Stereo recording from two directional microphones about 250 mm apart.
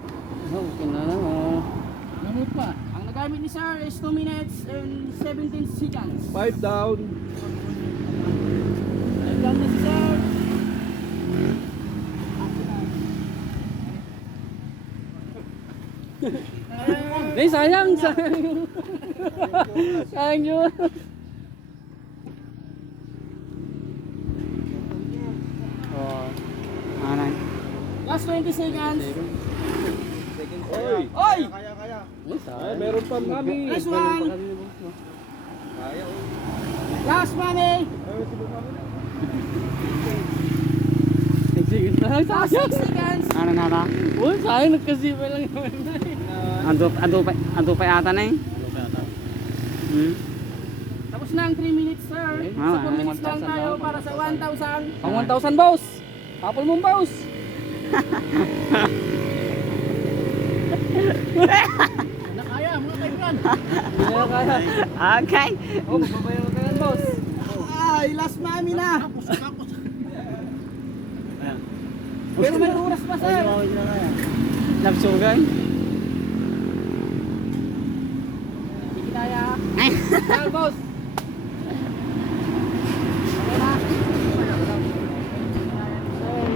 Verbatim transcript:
Okay na lang oh. Minute pa. Ang nagamit ni sir is two minutes and seventeen seconds. five down. five down na si sir. Eh sayang, sayang. Sayang yun. Oh. Anan. Last twenty seconds. Oy! Oy! Kaya, kaya. Ay, meron pa mami. Last one. Kaya. Last mami. Last six seconds. Ano na na? Oh, sayang nagkasipa lang naman na eh. Ando, ando pa, ando pa yata na eh. Ando pa yata. Hmm. Tapos na ang three minutes sir. Sa four minutes lang tayo para sa one thousand. Ang one thousand boss. Tapol mong boss. Nakaya, mga kaibigan. Hindi na kaya. Okay. Oh, babayaran ka yan boss. Ay, last mami na. Tapos, tapos. Pero may oras pa sir. Nagsugan. Hindi kaya. Sir boss.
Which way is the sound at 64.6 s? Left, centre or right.
Centre.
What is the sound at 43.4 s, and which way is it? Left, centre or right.
Vehicle, centre.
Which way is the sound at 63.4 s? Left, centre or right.
Centre.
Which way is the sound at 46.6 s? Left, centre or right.
Centre.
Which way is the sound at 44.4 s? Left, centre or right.
Left.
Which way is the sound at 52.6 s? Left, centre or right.
Centre.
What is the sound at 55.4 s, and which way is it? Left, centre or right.
Speech, left.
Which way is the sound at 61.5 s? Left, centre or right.
Centre.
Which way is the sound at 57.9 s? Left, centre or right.
Centre.